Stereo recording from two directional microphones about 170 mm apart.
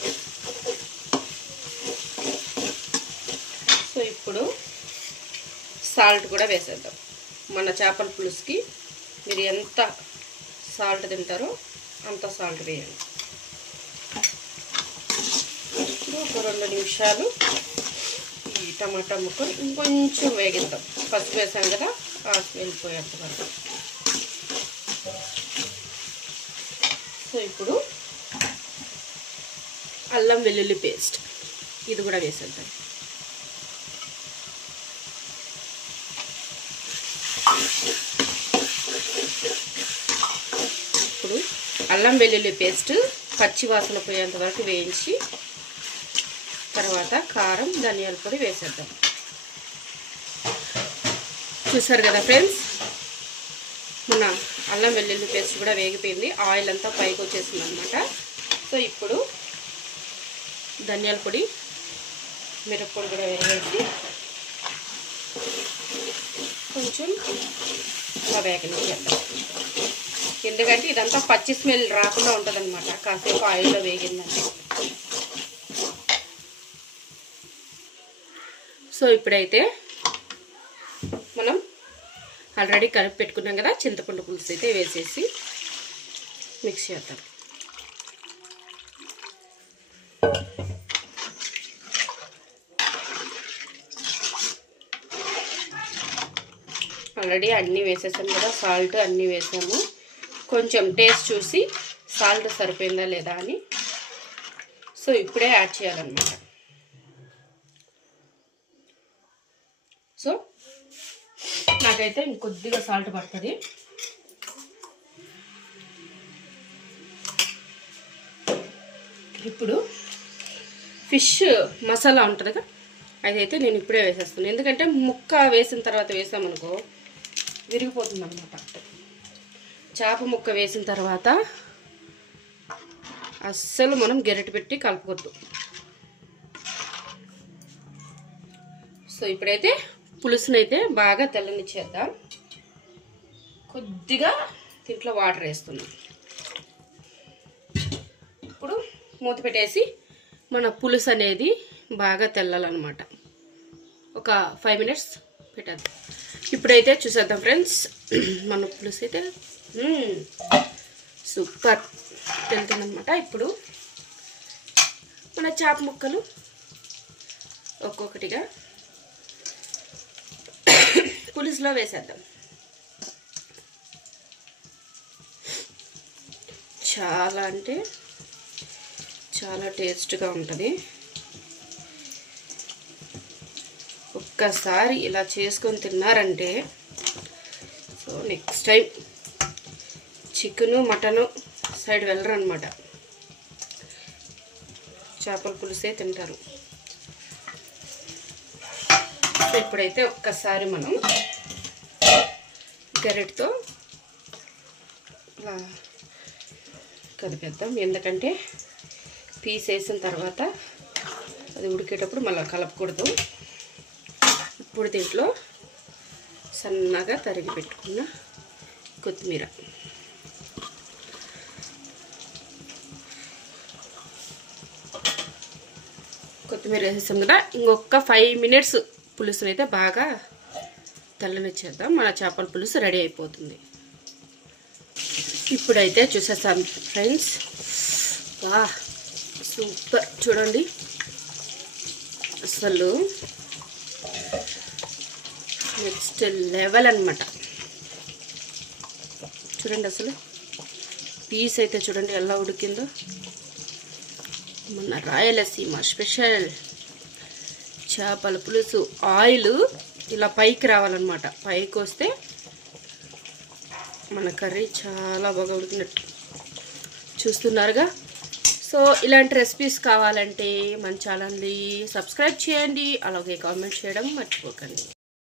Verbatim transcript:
So ఇప్పుడు salt కూడా వేసేద్దాం. మన చేపల పులుసుకి మీరు ఎంత సాల్ట్ తింటారో అంత సాల్ట్ వేయండి. ఒక రెండు నిమిషాలు ఈ టమాటా ముక్కలు ఇంకొంచెం వేగిద్దాం. పసుపు వేసాం కదా, వెళ్ళిపోయేంత వరకు. సో ఇప్పుడు అల్లం వెల్లుల్లి పేస్ట్ ఇది కూడా వేసేద్దాం. ఇప్పుడు అల్లం వెల్లుల్లి పేస్ట్ పచ్చి వాసన పోయేంత వరకు వేయించి తర్వాత కారం ధనియాల పొడి వేసేద్దాం. చూసారు కదా ఫ్రెండ్స్, మన అల్లం వెల్లుల్లి పేస్ట్ కూడా వేగిపోయింది. ఆయిల్ అంతా పైకి వచ్చేసింది అనమాట. సో ఇప్పుడు ధనియాల పొడి మిరప్పొడి కూడా వేసి కొంచెం వేగనిచ్చేద్దాం. ఎందుకంటే ఇదంతా పచ్చి స్మెల్ రాకుండా ఉంటుంది అనమాట కాసేపు ఆయిల్లో వేగిందంటే. సో ఇప్పుడైతే మనం ఆల్రెడీ కలిపి పెట్టుకున్నాం కదా చింతపండు పులుసు అయితే వేసేసి మిక్స్ చేద్దాం. ఆల్రెడీ అన్నీ వేసేసాం కదా, సాల్ట్ అన్నీ వేసాము. కొంచెం టేస్ట్ చూసి సాల్ట్ సరిపోయిందా లేదా అని సో ఇప్పుడే యాడ్ చేయాలన్నమాట. సో నాకైతే ఇంకొద్దిగా సాల్ట్ పడుతుంది. ఇప్పుడు ఫిష్ మసాలా ఉంటుంది కదా, అదైతే నేను ఇప్పుడే వేసేస్తాను. ఎందుకంటే ముక్క వేసిన తర్వాత వేసామనుకో విరిగిపోతుంది అన్నమాట. చేప ముక్క వేసిన తర్వాత అస్సలు మనం గెరటి పెట్టి కలుపుకోద్దు. సో ఇప్పుడైతే పులుసునైతే బాగా తెల్లనిచ్చేద్దాం. కొద్దిగా దీంట్లో వాటర్ వేస్తున్నాం. ఇప్పుడు మూత పెట్టేసి మన పులుసు అనేది బాగా తెల్లాలన్నమాట. ఒక ఫైవ్ మినిట్స్ పెట్టేద్దాం. ఇప్పుడైతే చూసేద్దాం ఫ్రెండ్స్, మన పులుసు అయితే సూపర్ తెలుతుందన్నమాట. ఇప్పుడు మన చేప ముక్కలు ఒక్కొక్కటిగా పులుసులో వేసేద్దాం. చాలా అంటే చాలా టేస్ట్గా ఉంటుంది. ఒక్కసారి ఇలా చేసుకొని తిన్నారంటే so next time chicken mutton side వెళ్ళరు అనమాట. చేపల పులుసే తింటారు. ఇప్పుడైతే ఒక్కసారి మనం గరిటతో ఇలా కలిపేద్దాం. ఎందుకంటే పీస్ వేసిన తర్వాత అది ఉడికేటప్పుడు మళ్ళీ కలపకూడదు. ఇప్పుడు దీంట్లో సన్నగా తరిగి పెట్టుకున్న కొత్తిమీర, కొత్తిమీర వేసేస్తాం కదా. ఇంకొక ఫైవ్ మినిట్స్ పులుసునైతే బాగా తెల్లనిచ్చేద్దాం. మన చేపల పులుసు రెడీ అయిపోతుంది. ఇప్పుడైతే చూసేస్తాం ఫ్రెండ్స్, వా సూపర్. చూడండి అసలు నెక్స్ట్ లెవెల్ అనమాట. చూడండి అసలు పీస్ అయితే చూడండి ఎలా ఉడికిందో. మన రాయలసీమ స్పెషల్ చేపల పులుసు. ఆయిల్ ఇలా పైకి రావాలన్నమాట. పైకి వస్తే మన కర్రీ చాలా బాగా ఉడికినట్టు. చూస్తున్నారుగా. సో ఇలాంటి రెసిపీస్ కావాలంటే మన ఛానల్ని సబ్స్క్రైబ్ చేయండి, అలాగే కామెంట్ చేయడం మర్చిపోకండి.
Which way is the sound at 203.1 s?
90° right.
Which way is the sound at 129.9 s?
60° right (ahead or behind).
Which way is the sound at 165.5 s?
90° right.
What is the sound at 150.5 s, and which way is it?
Speech, 90° right.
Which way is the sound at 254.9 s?
90° right.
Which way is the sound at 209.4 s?
50° right (ahead or behind).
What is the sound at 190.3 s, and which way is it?
Speech, 80° right.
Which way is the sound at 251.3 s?
90° right.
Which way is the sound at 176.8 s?
90° right.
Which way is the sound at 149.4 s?
65° right (ahead or behind).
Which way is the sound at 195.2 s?
90° right.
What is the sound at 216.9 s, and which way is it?
A woman's voice, 90° right.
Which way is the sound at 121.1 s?
65° right (ahead or behind).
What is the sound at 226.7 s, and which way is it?
A woman's voice, 90° right.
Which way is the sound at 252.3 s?
75° right (ahead or behind).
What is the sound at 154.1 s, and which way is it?
Speech, 90° right.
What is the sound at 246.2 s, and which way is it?
Speech, 90° right.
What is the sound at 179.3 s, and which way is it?
Speech, 90° right.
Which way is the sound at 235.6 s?
90° right.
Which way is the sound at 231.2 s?
90° right.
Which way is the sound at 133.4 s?
90° right.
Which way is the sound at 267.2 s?
90° right.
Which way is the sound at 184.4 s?
85° right.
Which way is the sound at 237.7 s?
90° right.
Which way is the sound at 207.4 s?
45° right (ahead or behind).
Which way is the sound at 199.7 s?
90° right.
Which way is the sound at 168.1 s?
90° right.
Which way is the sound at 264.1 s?
90° right.